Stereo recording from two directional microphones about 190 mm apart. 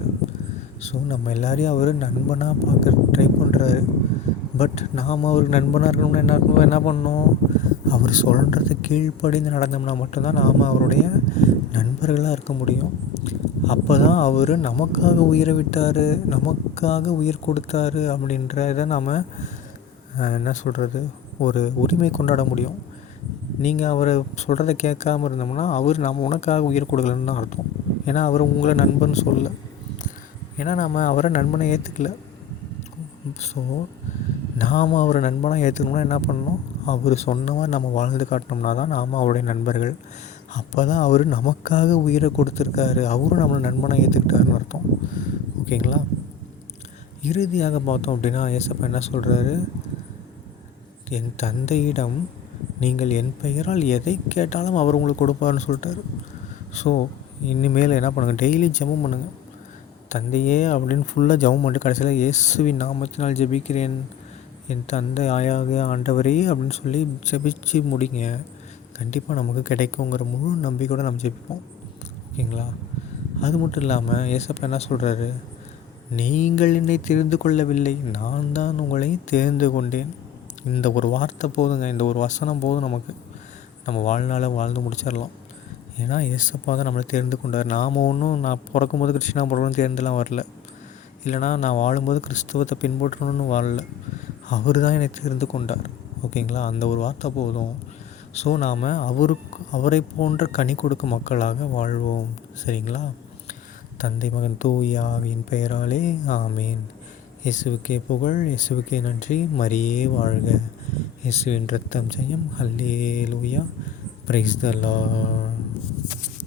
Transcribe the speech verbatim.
So நம்ம எல்லாரையும் அவர் நண்பனாக பார்க்க ட்ரை பண்ணுறாரு. பட் நாம் அவருக்கு நண்பனாக இருக்கணும்னா என்ன இருக்கணும் என்ன பண்ணணும், அவர் சொல்கிறத கீழ்ப்படிந்து நடந்தோம்னா மட்டும்தான் நாம் அவருடைய நண்பர்களாக இருக்க முடியும். அப்போ தான் அவர் நமக்காக உயிரை விட்டார், நமக்காக உயிர் கொடுத்தாரு அப்படின்றத நாம் என்ன சொல்கிறது ஒரு உரிமை கொண்டாட முடியும். நீங்கள் அவரை சொல்கிறத கேட்காம இருந்தோம்னா அவர் நம்ம உனக்காக உயிர் கொடுக்கலன்னு தான் அர்த்தம். ஏன்னா அவர் உங்களை நண்பன் சொல்ல, ஏன்னா நம்ம அவரை நண்பனை ஏற்றுக்கல. ஸோ நாம் அவரை நண்பனாக ஏற்றுக்கணும்னா என்ன பண்ணணும், அவர் சொன்னவன் நம்ம வாழ்ந்து காட்டினோம்னா தான் நாம் அவருடைய நண்பர்கள். அப்போ தான் அவர் நமக்காக உயிரை கொடுத்துருக்காரு, அவரும் நம்மளை நண்பனாக ஏற்றுக்கிட்டாருன்னு அர்த்தம். ஓகேங்களா. இறுதியாக பார்த்தோம் அப்படின்னா ஏசப்பா என்ன சொல்கிறாரு, என் தந்தையிடம் நீங்கள் என் பெயரால் எதை கேட்டாலும் அவர் உங்களுக்கு கொடுப்பார்னு சொல்லிட்டாரு. ஸோ இனிமேல் என்ன பண்ணுங்கள், டெய்லி ஜெபம் பண்ணுங்கள். தந்தையே அப்படின்னு ஃபுல்லாக ஜெபம் பண்ணிட்டு கடைசியில் இயேசுவின் நாமத்தினால் ஜெபிக்கிறேன் என் தந்தை ஆயாக ஆண்டவரே அப்படின்னு சொல்லி ஜெபிச்சு முடிங்க. கண்டிப்பாக நமக்கு கிடைக்குங்கிற முழு நம்பிக்கையோடு நம்ம ஜெபிப்போம். ஓகேங்களா. அது மட்டும் இல்லாமல் ஏசப்பா என்ன சொல்கிறாரு, நீங்கள் என்னை தெரிந்து கொள்ளவில்லை, நான் தான் உங்களை தெரிந்து கொண்டேன். இந்த ஒரு வார்த்தை போதுங்க, இந்த ஒரு வசனம் போதும் நமக்கு, நம்ம வாழ்நாளை வாழ்ந்து முடிச்சிடலாம். ஏன்னா ஏசப்பா தான் நம்மளை தெரிந்து கொண்டார். நாம் ஒன்றும் நான் பிறக்கும்போது கிறிஸ்டினா பிறகுன்னு தேர்ந்தெல்லாம் வரல, இல்லைனா நான் வாழும்போது கிறிஸ்துவத்தை பின்பற்றணும்னு வாழல, அவர் தான் என்னை தெரிந்து கொண்டார். ஓகேங்களா. அந்த ஒரு வார்த்தை போதும். ஸோ நாம் அவருக்கு அவரை போன்ற கனி கொடுக்கும் மக்களாக வாழ்வோம். சரிங்களா. தந்தை மகன் தூய ஆவியின் பெயராலே ஆமேன். இயேசுவுக்கே புகழ், இயேசுவுக்கே நன்றி, மரியே வாழ்க, இயேசுவின் இரத்தம் ஜெயம், அல்லேலூயா, பிரைஸ் தி லார்ட்.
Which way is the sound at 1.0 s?
40° left (ahead or behind).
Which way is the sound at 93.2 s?
35° left (ahead or behind).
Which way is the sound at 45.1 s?
45° left (ahead or behind).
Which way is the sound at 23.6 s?
40° left (ahead or behind).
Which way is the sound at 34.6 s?
40° left (ahead or behind).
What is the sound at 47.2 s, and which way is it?
Speech, 35° left (ahead or behind).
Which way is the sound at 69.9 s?
40° left (ahead or behind).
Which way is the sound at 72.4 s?
35° left (ahead or behind).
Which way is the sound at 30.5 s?
40° left (ahead or behind).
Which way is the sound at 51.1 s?
35° left (ahead or behind).